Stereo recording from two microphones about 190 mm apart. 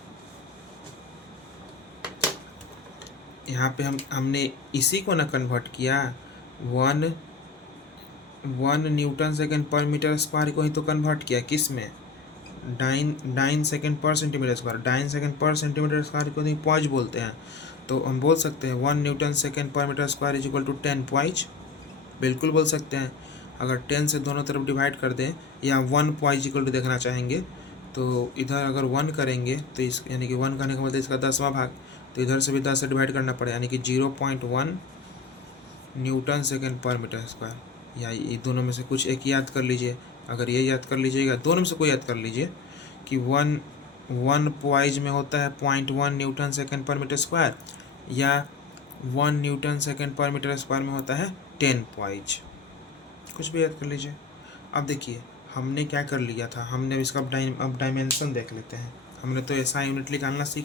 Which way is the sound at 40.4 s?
65° left (ahead or behind).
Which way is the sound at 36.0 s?
65° left (ahead or behind).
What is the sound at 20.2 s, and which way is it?
Speech, 65° left (ahead or behind).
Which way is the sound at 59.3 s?
65° left (ahead or behind).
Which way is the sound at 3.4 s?
65° left (ahead or behind).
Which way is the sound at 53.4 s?
65° left (ahead or behind).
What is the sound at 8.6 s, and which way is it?
Speech, 60° left (ahead or behind).